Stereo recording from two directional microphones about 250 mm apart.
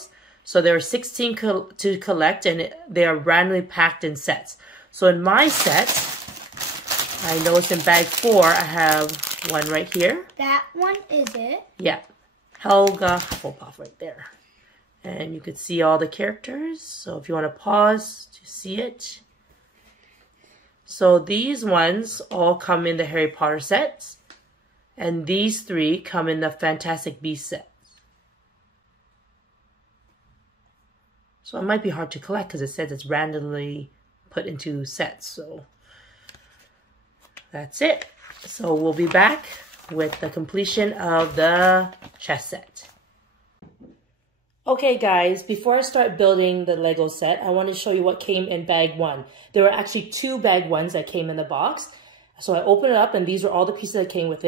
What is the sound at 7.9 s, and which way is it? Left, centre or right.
Speech, centre.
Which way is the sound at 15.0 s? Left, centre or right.
Centre.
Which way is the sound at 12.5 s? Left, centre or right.
Centre.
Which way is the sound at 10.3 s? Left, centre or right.
Right.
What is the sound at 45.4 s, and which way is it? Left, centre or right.
Speech, centre.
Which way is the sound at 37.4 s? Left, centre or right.
Centre.